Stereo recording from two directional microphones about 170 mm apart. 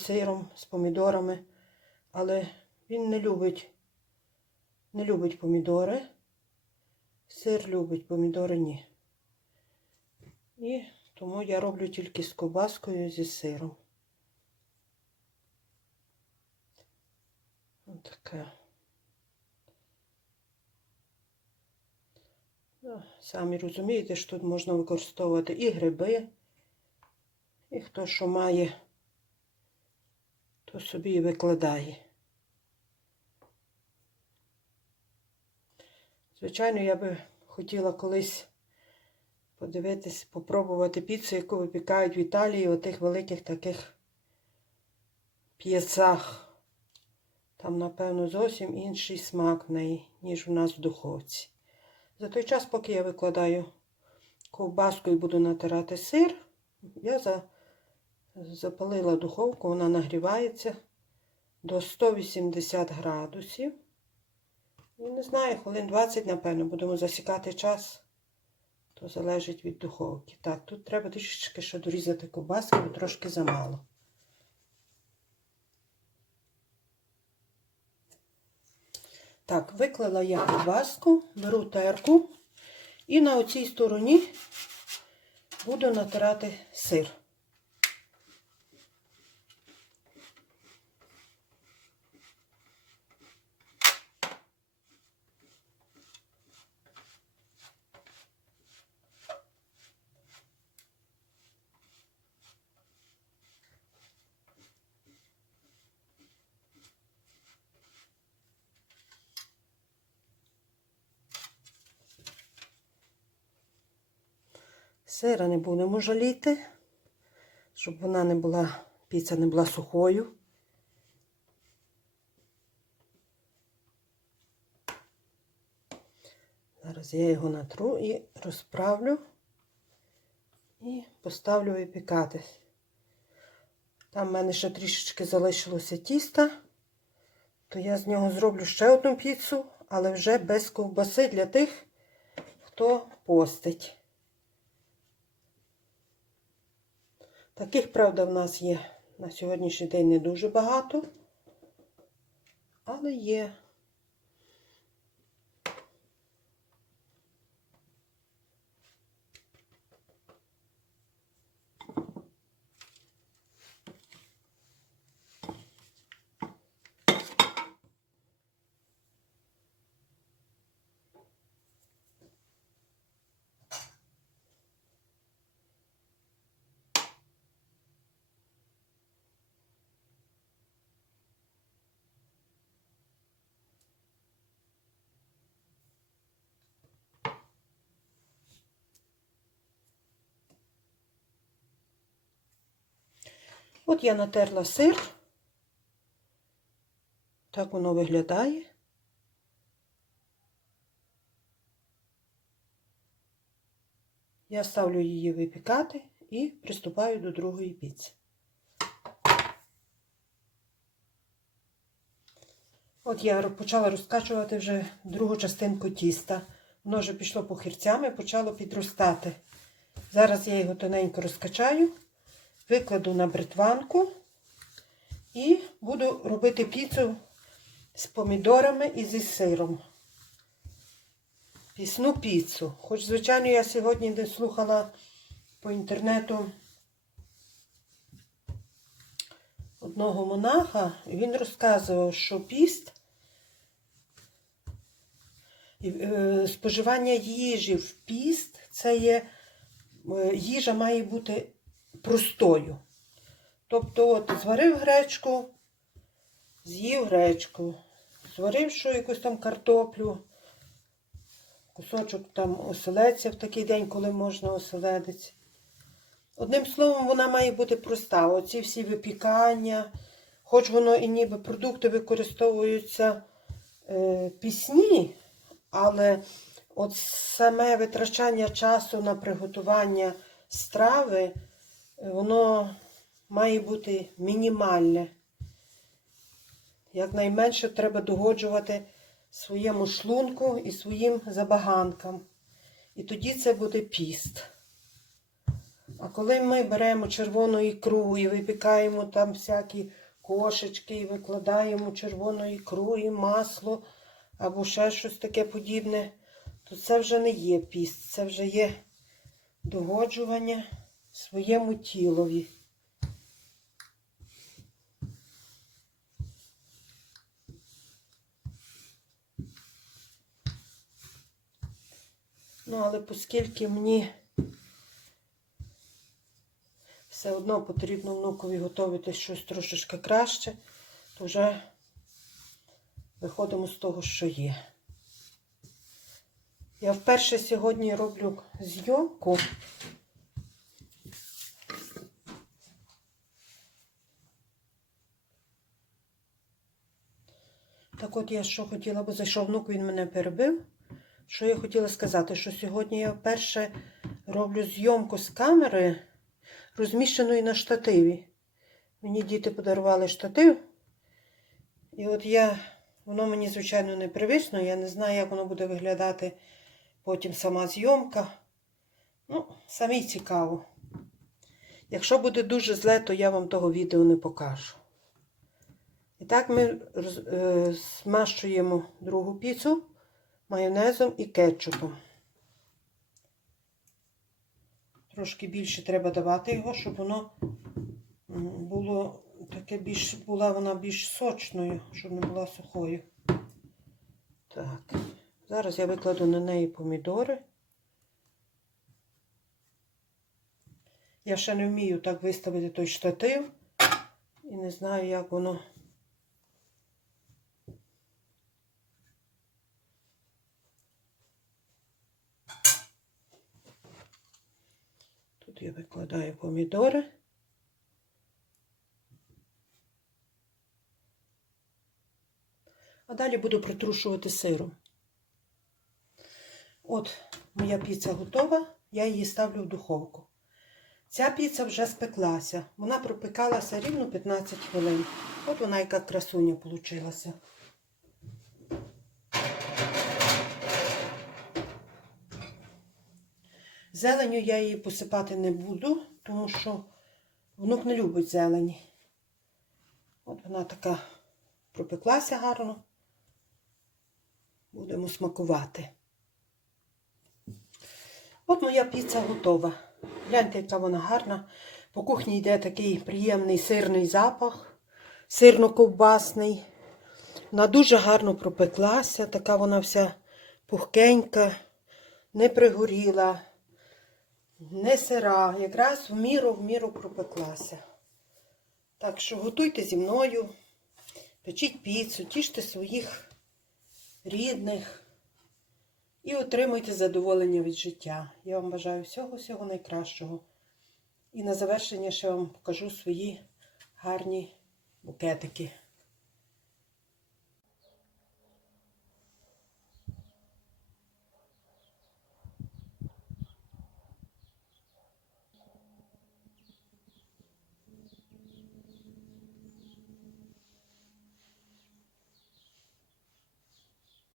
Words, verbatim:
сиром, з помідорами. Але він не любить, не любить помідори. Сир любить, помідори ні. І тому я роблю тільки з ковбаскою, зі сиром. Ось таке. Ну, самі розумієте, що тут можна використовувати і гриби, і хто що має, то собі і викладає. Звичайно, я би хотіла колись подивитись, попробувати піцу, яку випікають в Італії, у тих великих таких п'єцах. Там, напевно, зовсім інший смак в неї, ніж у нас в духовці. За той час, поки я викладаю ковбаску і буду натирати сир, я за... запалила духовку, вона нагрівається до сто вісімдесят градусів. І не знаю, хвилин двадцять, напевно, будемо засікати час, то залежить від духовки. Так, тут треба трішечки ще дорізати ковбаски, бо трошки замало. Так, виклала я ковбаску, беру терку і на оцій стороні буду натирати сир. Сира не будемо жаліти, щоб вона не була, піца не була сухою. Зараз я його натру і розправлю і поставлю випікатись. Там в мене ще трішечки залишилося тіста, то я з нього зроблю ще одну піцу, але вже без ковбаси для тих, хто постить. Таких, правда, в нас є на сьогоднішній день не дуже багато, але є. От я натерла сир. Так воно виглядає. Я ставлю її випікати і приступаю до другої піци. От я почала розкачувати вже другу частинку тіста. Воно вже пішло похирцями, почало підростати. Зараз я його тоненько розкачаю. Викладу на бритванку і буду робити піцу з помідорами і зі сиром. Пісну піцу. Хоч, звичайно, я сьогодні десь слухала по інтернету одного монаха, і він розказував, що піст, споживання їжі в піст, це є, їжа має бути простою. Тобто, от, зварив гречку, з'їв гречку, зварив що якусь там картоплю, кусочок там оселедця в такий день, коли можна оселедець. Одним словом, вона має бути проста. Оці всі випікання, хоч воно і ніби продукти використовуються е, пісні, але от саме витрачання часу на приготування страви, воно має бути мінімальне. Якнайменше треба догоджувати своєму шлунку і своїм забаганкам. І тоді це буде піст. А коли ми беремо червону ікру і випікаємо там всякі кошечки, і викладаємо червону ікру і масло, або ще щось таке подібне, то це вже не є піст, це вже є догоджування своєму тілові. Ну, але оскільки мені все одно потрібно внукові готувати щось трошечки краще, то вже виходимо з того, що є. Я вперше сьогодні роблю зйомку. Так от я що хотіла, бо зайшов внук, він мене перебив. Що я хотіла сказати, що сьогодні я вперше роблю зйомку з камери, розміщеної на штативі. Мені діти подарували штатив. І от я, воно мені, звичайно, непривично, я не знаю, як воно буде виглядати потім сама зйомка. Ну, самій цікаво. Якщо буде дуже зле, то я вам того відео не покажу. І так ми е, змащуємо другу піцу майонезом і кетчупом. Трошки більше треба давати його, щоб воно було таке більш, була вона більш сочною, щоб не була сухою. Так, зараз я викладу на неї помідори. Я ще не вмію так виставити той штатив і не знаю, як воно. Тут я викладаю помідори. А далі буду притрушувати сиром. От моя піца готова, я її ставлю в духовку. Ця піца вже спеклася. Вона пропікалася рівно п'ятнадцять хвилин. От вона яка красуня получилася. Зеленю я її посипати не буду, тому що внук не любить зелені. От вона така пропеклася гарно. Будемо смакувати. От моя піца готова. Гляньте, яка вона гарна. По кухні йде такий приємний сирний запах, сирно-ковбасний. Вона дуже гарно пропеклася, така вона вся пухкенька, не пригоріла, не сира. Якраз в міру, в міру пропеклася. Так що готуйте зі мною, печіть піцу, тіште своїх рідних і отримуйте задоволення від життя. Я вам бажаю всього-всього найкращого. І на завершення ще вам покажу свої гарні букетики.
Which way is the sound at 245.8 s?
35° left (ahead or behind).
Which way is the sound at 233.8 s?
35° left (ahead or behind).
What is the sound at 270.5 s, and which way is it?
Speech, 25° left (ahead or behind).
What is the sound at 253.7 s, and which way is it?
Speech, 35° left (ahead or behind).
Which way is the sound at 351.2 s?
30° left (ahead or behind).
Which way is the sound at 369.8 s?
40° left (ahead or behind).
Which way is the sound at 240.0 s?
30° left (ahead or behind).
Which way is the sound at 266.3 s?
35° left (ahead or behind).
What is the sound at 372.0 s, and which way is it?
Speech, 35° left (ahead or behind).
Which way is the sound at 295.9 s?
35° left (ahead or behind).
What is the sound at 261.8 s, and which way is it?
Speech, 30° left (ahead or behind).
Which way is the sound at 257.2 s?
35° left (ahead or behind).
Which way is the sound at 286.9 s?
40° left (ahead or behind).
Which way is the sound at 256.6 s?
40° left (ahead or behind).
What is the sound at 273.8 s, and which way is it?
Speech, 25° left (ahead or behind).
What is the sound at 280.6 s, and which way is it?
Speech, 40° left (ahead or behind).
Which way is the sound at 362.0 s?
40° left (ahead or behind).